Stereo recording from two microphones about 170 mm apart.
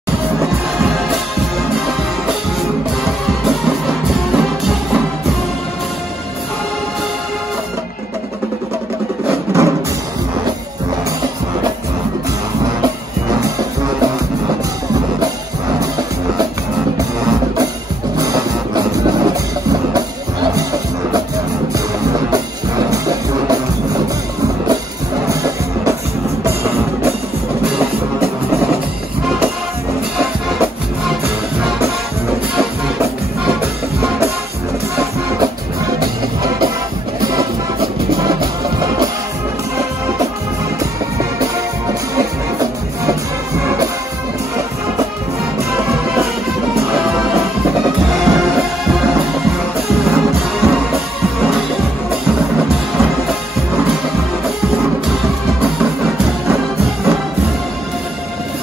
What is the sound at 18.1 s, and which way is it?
Music, 20° right (ahead or behind).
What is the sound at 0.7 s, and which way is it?
Music, 5° right (ahead or behind).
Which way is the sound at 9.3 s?
15° right (ahead or behind).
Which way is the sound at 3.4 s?
Centre (ahead or behind).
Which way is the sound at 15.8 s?
20° right (ahead or behind).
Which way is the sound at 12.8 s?
20° right (ahead or behind).